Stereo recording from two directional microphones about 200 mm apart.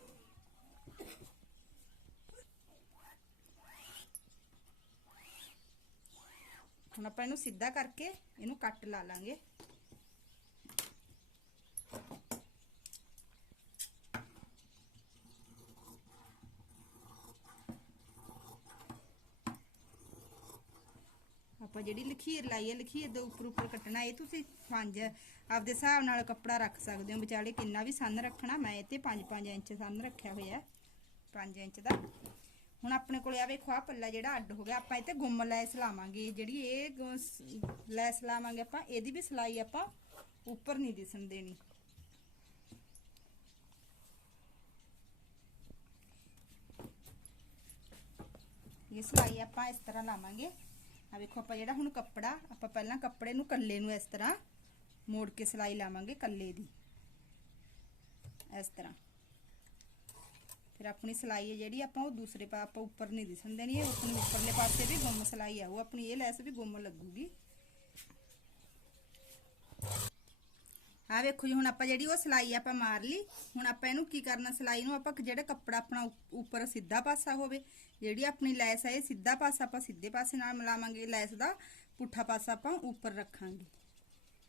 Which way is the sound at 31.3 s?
50° left (ahead or behind).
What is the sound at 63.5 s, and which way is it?
A woman's voice, 40° left (ahead or behind).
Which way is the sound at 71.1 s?
45° left (ahead or behind).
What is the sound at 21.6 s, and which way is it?
Speech, 40° left (ahead or behind).